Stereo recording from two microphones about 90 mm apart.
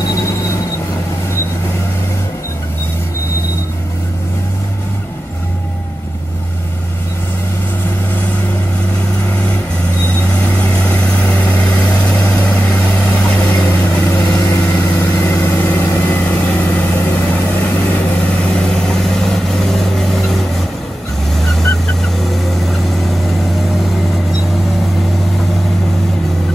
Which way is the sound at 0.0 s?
40° left (ahead or behind).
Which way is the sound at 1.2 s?
30° left (ahead or behind).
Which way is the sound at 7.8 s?
25° left (ahead or behind).